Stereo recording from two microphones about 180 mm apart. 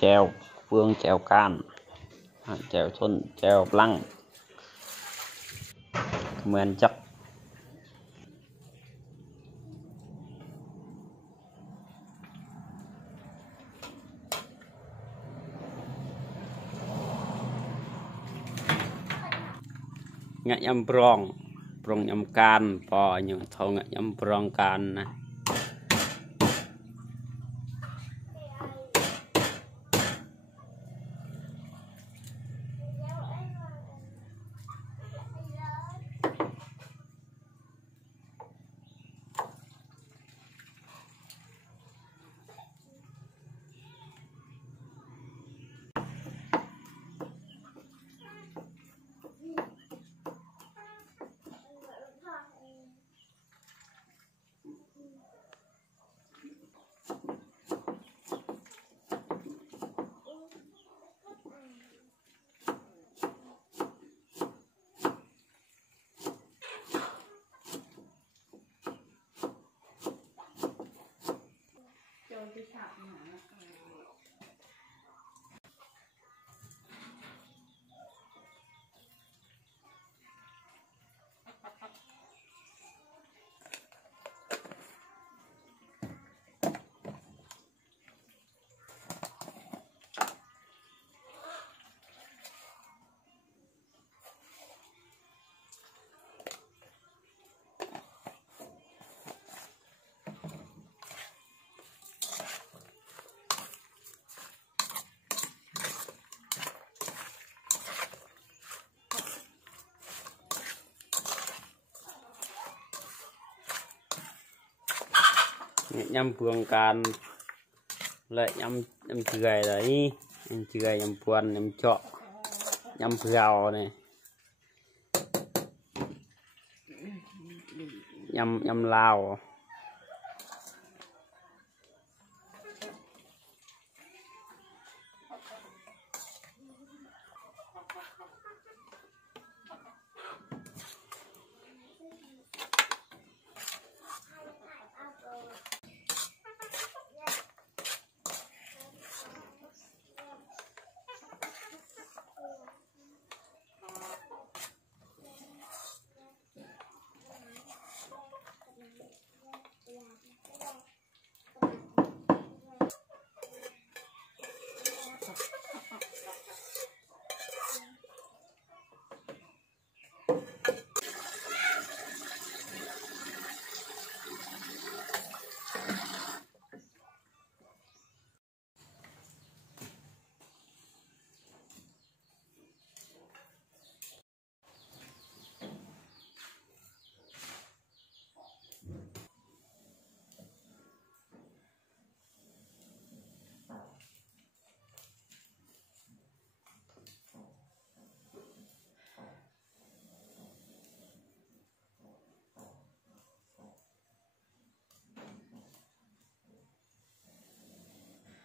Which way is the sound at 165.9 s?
Centre (ahead or behind).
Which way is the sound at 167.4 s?
Centre (ahead or behind).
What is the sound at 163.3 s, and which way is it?
Dishes, centre (ahead or behind).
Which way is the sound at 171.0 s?
Centre (ahead or behind).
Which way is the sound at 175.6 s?
5° left (ahead or behind).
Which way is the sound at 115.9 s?
10° left (ahead or behind).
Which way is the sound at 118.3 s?
10° left (ahead or behind).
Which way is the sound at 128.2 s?
15° left (ahead or behind).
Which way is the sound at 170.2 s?
10° right (ahead or behind).